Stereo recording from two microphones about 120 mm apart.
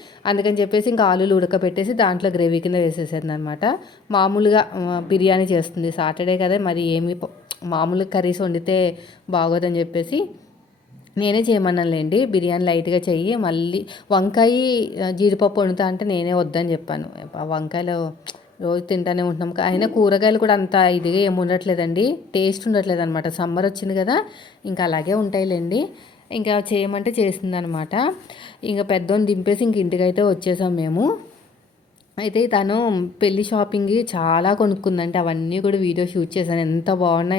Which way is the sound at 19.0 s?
40° left (ahead or behind).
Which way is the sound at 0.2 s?
40° left (ahead or behind).